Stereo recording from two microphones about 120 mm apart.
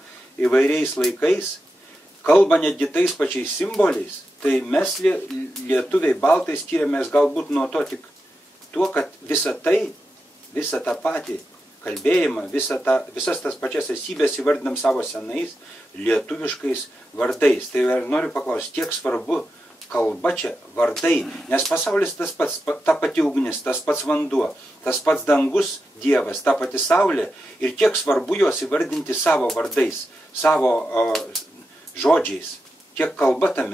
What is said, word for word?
įvairiais laikais, kalba netgi tais pačiais simboliais, tai mes lietuviai baltai skiriamės galbūt nuo to tik tuo, kad visą tai, visą tą patį kalbėjimą, visą tą, visas tas pačias esybės įvardinam savo senais lietuviškais vardais. Tai noriu paklausti, kiek svarbu kalba čia, vardai, nes pasaulis tas pats, ta pati ugnis, tas pats vanduo, tas pats dangus, Dievas, ta pati saulė, ir kiek svarbu juos įvardinti savo vardais, savo uh, žodžiais, kiek kalba tame.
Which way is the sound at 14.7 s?
Centre (ahead or behind).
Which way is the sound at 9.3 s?
15° left (ahead or behind).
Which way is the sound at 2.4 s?
10° left (ahead or behind).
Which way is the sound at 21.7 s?
15° left (ahead or behind).